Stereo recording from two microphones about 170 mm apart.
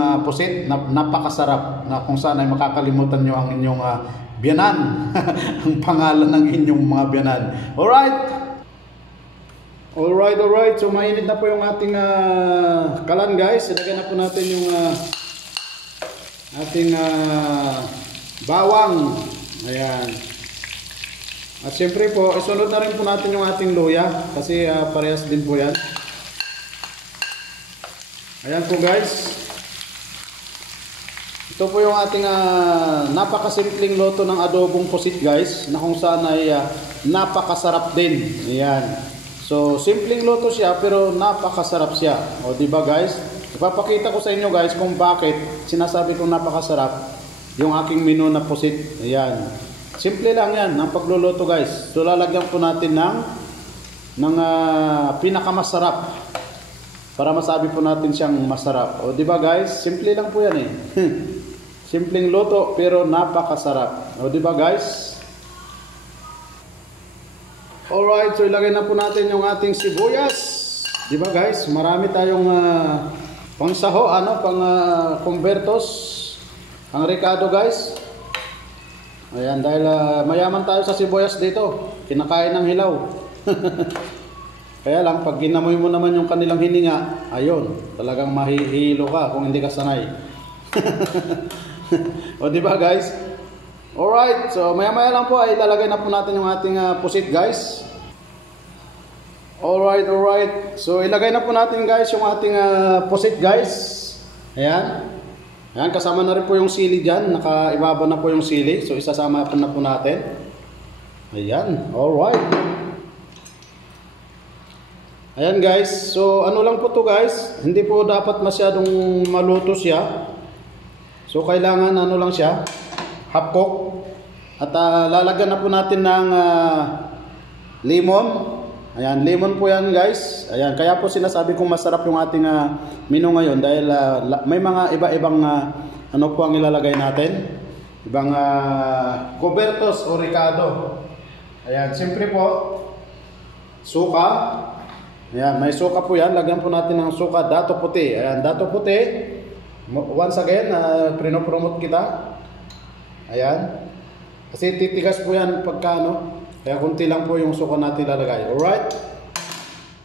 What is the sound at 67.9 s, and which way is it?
A man's voice, 50° right (ahead or behind).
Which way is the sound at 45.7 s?
25° right (ahead or behind).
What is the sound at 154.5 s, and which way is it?
A man's voice, 45° right (ahead or behind).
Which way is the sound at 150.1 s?
45° right (ahead or behind).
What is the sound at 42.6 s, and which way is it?
Speech, 30° right (ahead or behind).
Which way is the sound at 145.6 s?
35° right (ahead or behind).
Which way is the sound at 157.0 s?
45° right (ahead or behind).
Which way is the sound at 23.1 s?
45° right (ahead or behind).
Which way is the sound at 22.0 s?
45° right (ahead or behind).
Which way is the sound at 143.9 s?
40° left (ahead or behind).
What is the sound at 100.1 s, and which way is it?
A man's voice, 25° right (ahead or behind).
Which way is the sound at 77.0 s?
35° right (ahead or behind).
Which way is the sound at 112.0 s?
25° right (ahead or behind).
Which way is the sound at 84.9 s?
35° right (ahead or behind).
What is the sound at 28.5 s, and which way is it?
Speech, 50° right (ahead or behind).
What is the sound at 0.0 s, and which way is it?
A man's voice, 25° left (ahead or behind).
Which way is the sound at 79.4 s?
35° right (ahead or behind).